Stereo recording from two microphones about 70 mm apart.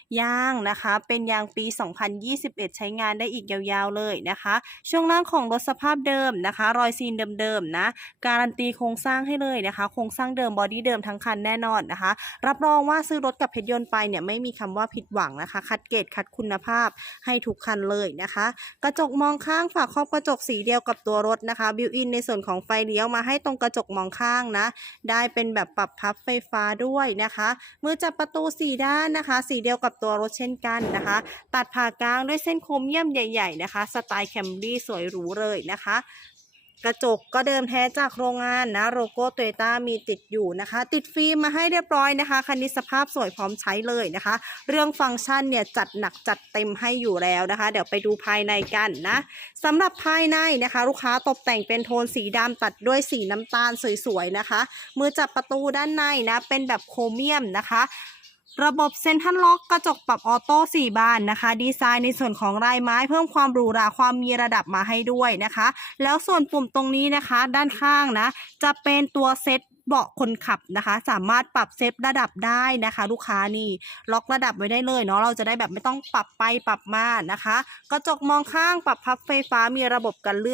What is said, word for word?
ยางนะคะเป็นยางปีสองพันยี่สิบเอ็ดใช้งานได้อีกยาวๆเลยนะคะช่วงล่างของรถสภาพเดิมนะคะรอยซีนเดิมๆนะการันตีโครงสร้างให้เลยนะคะโครงสร้างเดิมบอดี้เดิมทั้งคันแน่นอนนะคะรับรองว่าซื้อรถกับเพชรยนต์ไปเนี่ยไม่มีคำว่าผิดหวังนะคะคัดเกรดคัดคุณภาพให้ทุกคันเลยนะคะกระจกมองข้างฝาครอบกระจกสีเดียวกับตัวรถนะคะบิวอินในส่วนของไฟเลี้ยวมาให้ตรงกระจกมองข้างนะได้เป็นแบบปรับพับไฟฟ้าด้วยนะคะมือจับประตูสี่ด้านนะคะสีเดียวกับตัวรถเช่นกันนะคะตัดผ่ากลางด้วยเส้นโครเมียมใหญ่ๆนะคะสไตล์แคมรี่สวยหรูเลยนะคะกระจกก็เดิมแท้จากโรงงานนะโลโก้โตโยต้ามีติดอยู่นะคะติดฟิล์มมาให้เรียบร้อยนะคะคันนี้สภาพสวยพร้อมใช้เลยนะคะเรื่องฟังก์ชันเนี่ยจัดหนักจัดเต็มให้อยู่แล้วนะคะเดี๋ยวไปดูภายในกันนะสำหรับภายในนะคะลูกค้าตกแต่งเป็นโทนสีดำตัดด้วยสีน้ำตาลสวยๆนะคะมือจับประตูด้านในนะเป็นแบบโครเมียมนะคะระบบเซ็นทรัลล็อกกระจกปรับออโต้สี่บานนะคะดีไซน์ในส่วนของลายไม้เพิ่มความหรูหราความมีระดับมาให้ด้วยนะคะแล้วส่วนปุ่มตรงนี้นะคะด้านข้างนะจะเป็นตัวเซ็ตเบาะคนขับนะคะสามารถปรับเซฟระดับได้นะคะลูกค้านี่ล็อกระดับไว้ได้เลยเนาะเราจะได้แบบไม่ต้องปรับไปปรับมานะคะกระจกมองข้างปรับพับไฟฟ้ามีระบบกันลื่น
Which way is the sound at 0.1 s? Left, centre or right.
Right.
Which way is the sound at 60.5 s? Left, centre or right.
Right.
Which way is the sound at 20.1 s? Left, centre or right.
Right.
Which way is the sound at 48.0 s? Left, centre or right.
Centre.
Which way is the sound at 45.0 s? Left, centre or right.
Right.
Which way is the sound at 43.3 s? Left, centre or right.
Centre.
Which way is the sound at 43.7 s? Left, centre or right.
Right.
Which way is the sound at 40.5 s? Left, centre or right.
Right.